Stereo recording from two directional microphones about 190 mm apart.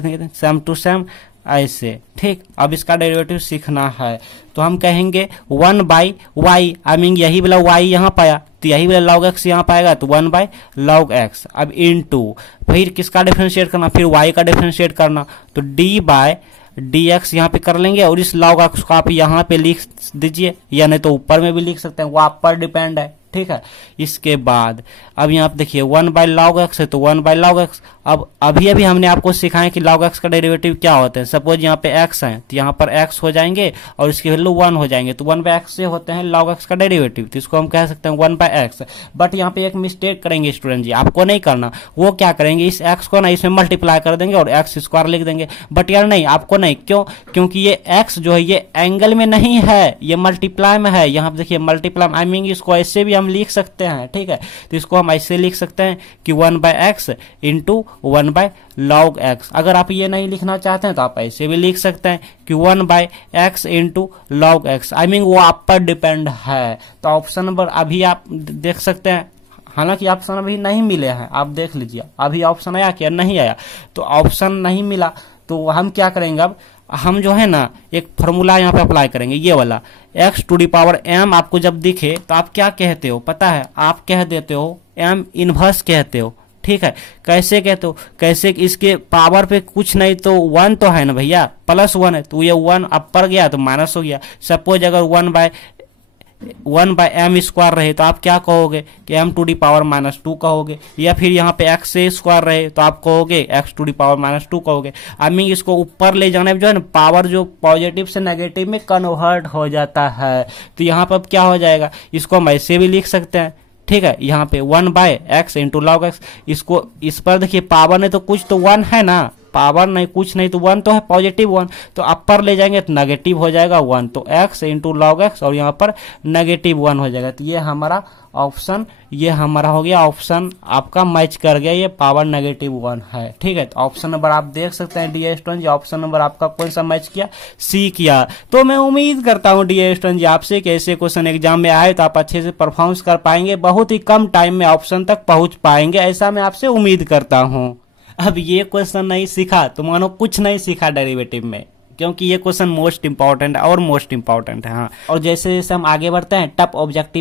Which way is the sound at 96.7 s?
50° left (ahead or behind).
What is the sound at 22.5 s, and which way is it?
Speech, 20° left (ahead or behind).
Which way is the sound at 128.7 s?
30° left (ahead or behind).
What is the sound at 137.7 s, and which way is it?
Speech, 40° left (ahead or behind).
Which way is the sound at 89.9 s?
55° left (ahead or behind).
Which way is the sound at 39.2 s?
20° left (ahead or behind).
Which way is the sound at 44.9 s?
35° left (ahead or behind).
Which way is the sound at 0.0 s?
50° left (ahead or behind).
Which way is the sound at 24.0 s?
40° left (ahead or behind).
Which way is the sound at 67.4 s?
15° left (ahead or behind).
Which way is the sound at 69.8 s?
25° left (ahead or behind).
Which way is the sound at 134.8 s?
15° left (ahead or behind).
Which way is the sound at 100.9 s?
40° left (ahead or behind).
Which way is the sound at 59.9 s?
25° left (ahead or behind).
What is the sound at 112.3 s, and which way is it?
Speech, 35° left (ahead or behind).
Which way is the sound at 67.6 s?
35° left (ahead or behind).